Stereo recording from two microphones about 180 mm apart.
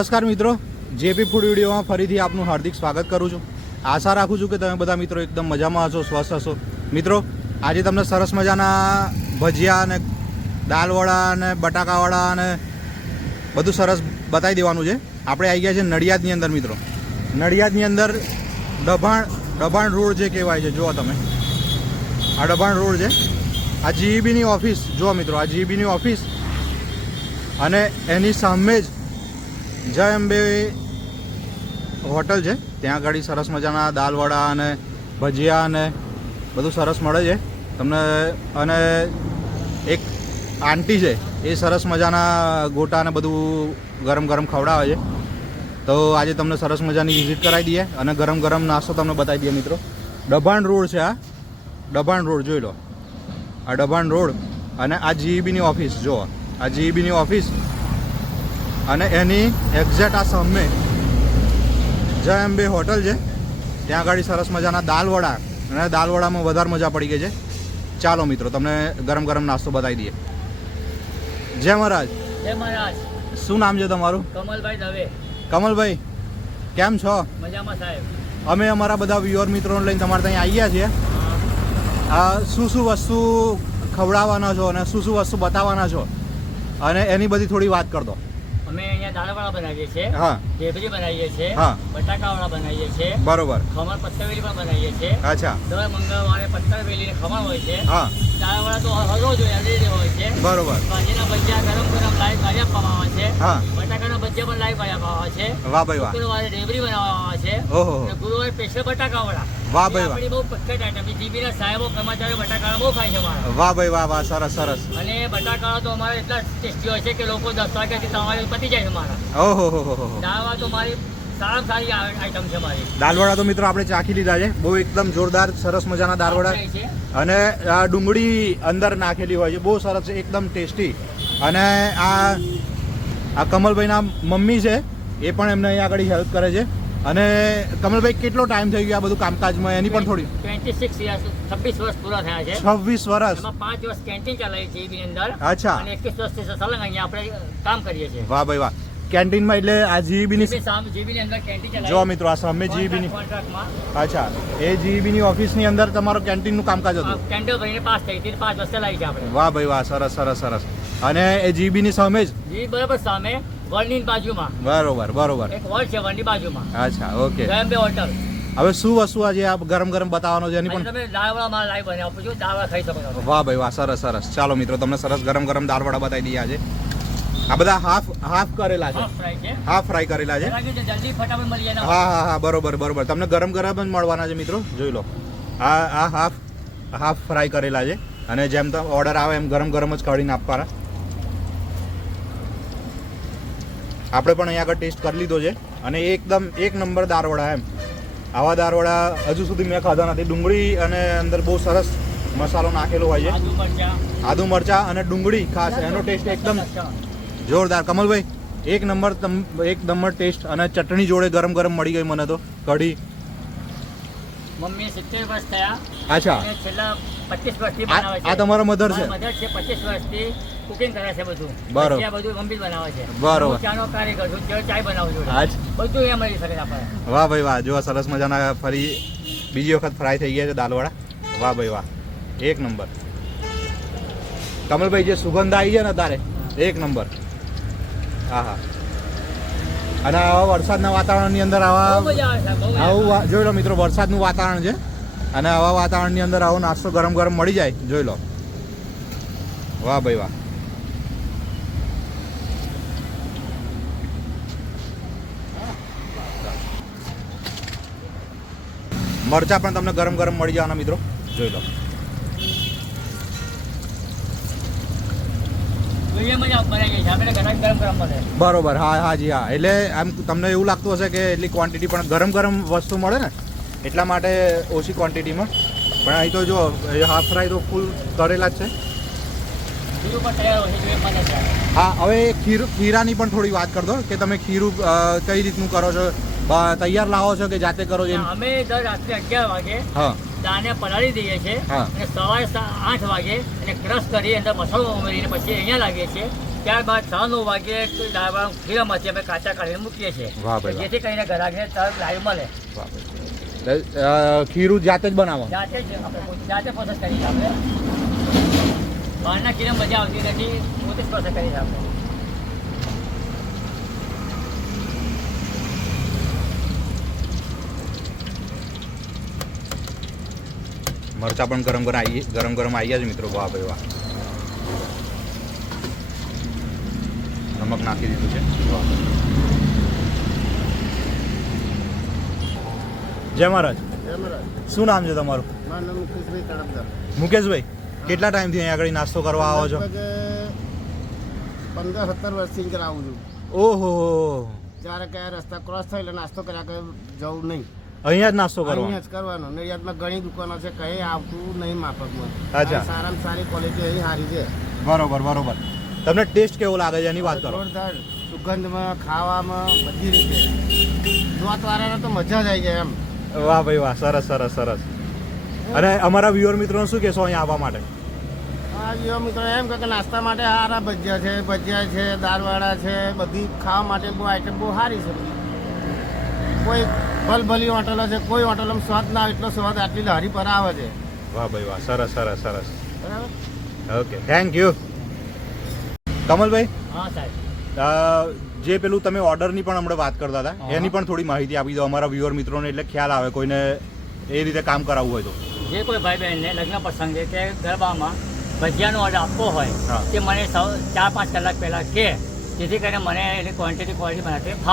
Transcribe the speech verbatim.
નમસ્કાર મિત્રો, JP food વિડીયોમાં ફરીથી આપનું હાર્દિક સ્વાગત કરું છું। આશા રાખું છું કે તમે બધા મિત્રો એકદમ મજામાં હશો, સ્વસ્થ હશો। મિત્રો આજે તમને સરસ મજાના ભજીયા અને દાલવડા અને બટાકાવડા અને બધું સરસ બતાવી દેવાનું છે। આપણે આવી ગયા છે નડિયાદની અંદર। મિત્રો નડિયાદની અંદર દબાણ દબાણ રોડ જે કહેવાય છે, જુઓ તમે આ દબાણ રોડ છે। આ જીઈબીની ઓફિસ જુઓ મિત્રો, આ જીઈબીની ઓફિસ અને એની સામે જ જય અંબે હોટલ છે। ત્યાં આગળ સરસ મજાના દાલવડા અને ભજીયા અને બધું સરસ મળે છે તમને। અને એક આંટી છે, એ સરસ મજાના ગોટા અને બધું ગરમ ગરમ ખવડાવે છે। તો આજે તમને સરસ મજાની વિઝિટ કરાવી દઈએ અને ગરમ ગરમ નાસ્તો તમને બતાવી દઈએ। મિત્રો દબાણ રોડ છે, આ દબાણ રોડ જોઈ લો, આ દબાણ રોડ અને આ જીઈબીની ઓફિસ જો, આ જીઈબીની ઓફિસ અને એની એક્ઝેક્ટ આ સામે જય અંબે હોટલ છે। ત્યાં આગળ સરસ મજાના દાલવડા અને દાલવડામાં વધારે મજા પડી ગઈ છે। ચાલો મિત્રો તમને ગરમ ગરમ નાસ્તો બતાવી દઈએ। જય મહારાજ। જય મહારાજ। શું નામ છે તમારું? કમલભાઈ દવે। કમલભાઈ કેમ છો? મજામાં સાહેબ। અમે અમારા બધા વ્યુઅર મિત્રોને લઈને તમારે ત્યાં આવી ગયા છીએ। આ શું શું વસ્તુ ખવડાવવાના છો અને શું શું વસ્તુ બતાવવાના છો અને એની બધી થોડી વાત કર દો। અમે અહીંયા દાળવડા બનાવીએ છીએ, હા, ઢેબરી બનાવીએ છીએ, હા, બટાકાવડા બનાવીએ છીએ, બરોબર, ખમણ પત્તાવેલી પણ બનાવીએ છીએ। અચ્છા, દર મંગળવારે પત્તાવેલી ને ખમણ હોય છે, હા, દાળવડા તો હરરોજ હોય, એવરીડે હોય છે, બરોબર, ભાજીના ભજીયા ગરમ ગરમ લાઈવ કરી આપવામાં આવે છે, હા, બટાકાના ભજીયા પણ લાઈવ કરી આપવામાં આવે છે। વાહ ભાઈ વાહ। શુક્રવારે ઢેબરી બનાવવામાં આવે છે, ઓહો, અને ગુરુવારે સ્પેશિયલ બટાકાવડા। વાહ ભાઈ વાહ। આપણી બહુ પ્રખ્યાત આઈટમ, જીબીના સાહેબો કર્મચારીઓ બટાકાવડા બહુ ખાય છે અમારા। વાહ ભાઈ વાહ વાહ, સરસ સરસ। અને બટાકાવડા તો અમારે એટલા ટેસ્ટી હોય છે કે લોકો દસ વાગ્યાથી તમારે પતી જાય છે મારા। ઓહો હો હો હો। દાળવડા તો મારી સારામાં સારી આઈટમ છે મારી। દાલવડા તો મિત્રો આપણે ચાખી લીધા છે, બહુ એકદમ જોરદાર સરસ મજાના દાલવડા અને આ ડુંગળી અંદર નાખેલી હોય છે, બહુ સરસ છે, એકદમ ટેસ્ટી। અને આ આ કમલભાઈના મમ્મી છે, એ પણ એમને અહીંયા આગળ હેલ્પ કરે છે। અને કમલભાઈ કેટલો ટાઈમ થઈ ગયો આ બધું કામકાજમાં? એની પણ થોડી છવ્વીસ વર્ષ પૂરા થયા છે। છવ્વીસ વર્ષ, એમાં પાંચ વર્ષ કેન્ટીન ચલાવી છે એની અંદર। અચ્છા, અને એકવીસ વર્ષથી સલંગ અહીંયા આપણે કામ કરીએ છીએ। વાહ ભાઈ વાહ। કેન્ટીનમાં એટલે આ જીઈબીની જીઈબીની અંદર કેન્ટીન ચલાવી, જો મિત્રો આ સામે જીઈબીની કોન્ટ્રાક્ટમાં। અચ્છા, એ જીઈબીની ઓફિસની અંદર તમારો કેન્ટીનનું કામકાજ હતું? કેન્ટીન ભરીને પાસ થઈ હતી, પાંચ વર્ષ ચલાવી છે આપણે। વાહ ભાઈ વાહ, સરસ સરસ સરસ। અને એ જીઈબીની સામે જ જી બરાબર સામે વર્ણની બાજુમાં, બરોબર બરોબર, એક હોલ છે વર્ણની બાજુમાં। અચ્છા, ઓકે, જય અંબે હોટલ। હવે શું વસ્તુ આજે આ ગરમ ગરમ બતાવવાનો છે એની પણ તમે દાળવડા માં લાઈવ બને આપો છો, દાળવડા ખાઈ શકો છો। વાહ ભાઈ વાહ, સરસ સરસ। ચાલો મિત્રો તમને સરસ ગરમ ગરમ દાળવડા બતાવી દઈએ આજે। આ બધા હાફ હાફ કરેલા છે, હાફ ફ્રાય કરેલા છે, જલ્દી ફટાફટ મળી જાય। હા હા હા, બરોબર બરોબર, તમને ગરમ ગરમ જ મળવાના છે મિત્રો, જોઈ લો। આ આ હાફ હાફ ફ્રાય કરેલા છે અને જેમ તો ઓર્ડર આવે એમ ગરમ ગરમ જ કાઢીને આપવાના। આપણે પણ અહીંયા આગળ ટેસ્ટ કરી લીધો છે અને એકદમ એક નંબર દાળવડા, એમ આવા દાળવડા હજુ સુધી મેં ખાધા નથી। ડુંગળી અને અંદર બહુ સરસ મસાલો નાખેલો હોય છે, આદુ મરચા અને ડુંગળી ખાસ, એનો ટેસ્ટ એકદમ જોરદાર। કમલભાઈ એક નંબર એક નંબર ટેસ્ટ અને ચટણી જોડે ગરમ ગરમ મળી ગઈ મને તો, કઢી મમ્મી સિત્તેર વર્ષ થયા. અચ્છા. અને છેલ્લા પચીસ વર્ષથી બનાવે છે. આ તમારા મધર છે? મધર છે, પચીસ વર્ષથી કુકિંગ કરે છે બધું. બરોબર. બધું મમ્મી બનાવે છે. બરોબર. ચાનો કારીગર છું, ચાય બનાવું છું. બધું એ મળી શકે આપણે. વાહ ભાઈ વાહ, જો સરસ મજાના ફરી બીજી વખત ફ્રાય થઈ ગયા છે દાલવડા. વાહ ભાઈ વાહ, એક નંબર. કમલભાઈ જે સુગંધ આવી છે ને તારે એક નંબર. હા હા. અને આવા વરસાદના વાતાવરણની અંદર આવા આવું જોઈ લો મિત્રો, વરસાદનું વાતાવરણ છે અને આવા વાતાવરણની અંદર આવો નાસ્તો ગરમ ગરમ મળી જાય, જોઈ લો. વાહ ભાઈ વાહ. મરચા પણ તમને ગરમ ગરમ મળી જવાના મિત્રો, જોઈ લો. બરોબર. હા હા જી હા. એટલે આમ તમને એવું લાગતું હશે કે એટલી ક્વોન્ટિટી, પણ ગરમ ગરમ વસ્તુ મળે ને એટલા માટે ઓછી ક્વોન્ટિટીમાં. પણ અહીં તો જો હાફ ફ્રાય તો ફૂલ તળેલા જ છે. હા, હવે ખીર ખીરાની પણ થોડી વાત કરી દો કે તમે ખીરું કઈ રીતનું કરો છો, તૈયાર લાવો છો કે જાતે કરો છો? અમે દર રાત્રે અગિયાર વાગે હા દાને પલાળી દઈએ છીએ અને સવારે આઠ વાગે એને ક્રશ કરી અંદર મસાલો ઉમેરીને પછી અહીંયા લાવીએ છીએ. ત્યારબાદ છ નવ વાગે ખીરામાંથી અમે કાચા કાઢીને મૂકીએ છીએ, જેથી કરીને ગ્રાહકને તરત લાઈવ મળે. ખીરું જાતે જ બનાવો? જાતે જ, આપણે જાતે પ્રોસેસ કરીએ. આપણે બહારના ખીરા મજા આવતી નથી, પોતે જ પ્રોસેસ કરીએ આપણે. મરચા પણ ગરમ ગરમ આવી ગરમ ગરમ આવી ગયા છે મિત્રો. વાહ ભાઈ વાહ. નમક નાખી દીધું છે. જય મહારાજ. શું નામ છે તમારું? મુકેશભાઈ તડપદાર. મુકેશભાઈ, કેટલા ટાઈમથી અહીંયા આગળ નાસ્તો કરવા આવો છો? પંદર સત્તર વર્ષથી આવું છું. ઓહો. જ્યારે કયા રસ્તા ક્રોસ થાય એટલે નાસ્તો કર્યા કે જવું નહીં, અહીંયા જ નાસ્તો કરવાનો? અહીંયા જ કરવાનો. નડિયાદમાં ઘણી દુકાનો છે, કઈ આવતું નહીં માફકમાં. અચ્છા. સારામાં સારી ક્વોલિટી અહીં સારી છે. બરોબર બરોબર. તમને ટેસ્ટ કેવો લાગે છે એની વાત કરો? જોરદાર. સુગંધમાં, ખાવામાં, બધી રીતે દ્વાતવાળાને તો મજા જ આવી જાય એમ. વાહ ભાઈ વાહ, સરસ સરસ સરસ. અને અમારા વ્યુઅર મિત્રોને શું કહેશો અહીંયા આવવા માટે? હા, વ્યુઅર મિત્રો એમ કે નાસ્તા માટે સારા ભજીયા છે, ભજીયા છે, દાળવાળા છે, બધી ખાવા માટે બહુ આઈટમ બહુ સારી છે. કોઈ ભલભલી હોટલો છે, કોઈ હોટલમાં સ્વાદ ના આવે એટલો સ્વાદ આટલી લહેરી પર આવે છે. વાહ ભાઈ વાહ, સરસ સરસ સરસ. બરાબર. Okay, thank you. કમલભાઈ. હા સાહેબ. જે પેલું તમે ઓર્ડરની પણ હમણાં વાત કરતા હતા, એની પણ થોડી માહિતી આપી દો અમારા વ્યુઅર મિત્રોને, એટલે ખ્યાલ આવે કોઈને એ રીતે કામ કરાવવું હોય તો. જે કોઈ ભાઈ બહેનને લગ્ન પ્રસંગ છે કે ગરબામાં ભજીયાનો ઓર્ડર આપવો હોય તે મને ચાર પાંચ કલાક પહેલાં કહે, જેથી કરીને મને એની ક્વોન્ટિટી ક્વોલિટી બનાવતી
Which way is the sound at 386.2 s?
Centre (ahead or behind).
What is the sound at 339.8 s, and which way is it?
Mantra, 15° left (ahead or behind).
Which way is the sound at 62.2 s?
Centre (ahead or behind).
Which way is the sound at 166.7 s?
Centre (ahead or behind).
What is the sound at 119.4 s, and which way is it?
A man's voice, centre (ahead or behind).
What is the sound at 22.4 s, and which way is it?
A man's voice, centre (ahead or behind).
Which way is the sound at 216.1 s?
10° right (ahead or behind).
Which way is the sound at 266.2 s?
35° right (ahead or behind).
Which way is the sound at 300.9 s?
10° right (ahead or behind).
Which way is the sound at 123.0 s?
10° left (ahead or behind).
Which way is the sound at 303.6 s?
5° right (ahead or behind).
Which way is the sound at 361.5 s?
5° left (ahead or behind).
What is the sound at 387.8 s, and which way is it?
Speech, 5° left (ahead or behind).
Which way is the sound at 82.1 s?
Centre (ahead or behind).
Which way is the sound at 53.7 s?
Centre (ahead or behind).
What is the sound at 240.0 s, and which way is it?
Speech, 10° right (ahead or behind).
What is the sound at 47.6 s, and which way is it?
Speech, centre (ahead or behind).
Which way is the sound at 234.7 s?
5° right (ahead or behind).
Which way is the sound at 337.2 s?
10° left (ahead or behind).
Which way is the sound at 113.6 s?
Centre (ahead or behind).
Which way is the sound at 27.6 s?
Centre (ahead or behind).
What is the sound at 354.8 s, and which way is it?
Speech, 10° left (ahead or behind).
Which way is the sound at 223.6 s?
15° right (ahead or behind).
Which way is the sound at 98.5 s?
Centre (ahead or behind).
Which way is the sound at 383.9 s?
5° left (ahead or behind).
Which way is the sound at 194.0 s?
5° left (ahead or behind).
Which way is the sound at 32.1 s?
5° left (ahead or behind).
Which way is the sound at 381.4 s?
5° left (ahead or behind).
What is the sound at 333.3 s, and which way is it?
Speech, 5° left (ahead or behind).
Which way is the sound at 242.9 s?
20° right (ahead or behind).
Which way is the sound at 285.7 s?
Centre (ahead or behind).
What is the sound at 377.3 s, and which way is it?
Speech, 10° left (ahead or behind).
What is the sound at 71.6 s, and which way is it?
Speech, centre (ahead or behind).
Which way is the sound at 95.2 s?
Centre (ahead or behind).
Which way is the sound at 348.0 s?
10° left (ahead or behind).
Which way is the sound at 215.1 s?
35° right (ahead or behind).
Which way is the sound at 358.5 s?
10° left (ahead or behind).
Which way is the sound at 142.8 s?
Centre (ahead or behind).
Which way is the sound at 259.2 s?
Centre (ahead or behind).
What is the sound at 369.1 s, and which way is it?
Speech, 10° left (ahead or behind).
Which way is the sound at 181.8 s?
Centre (ahead or behind).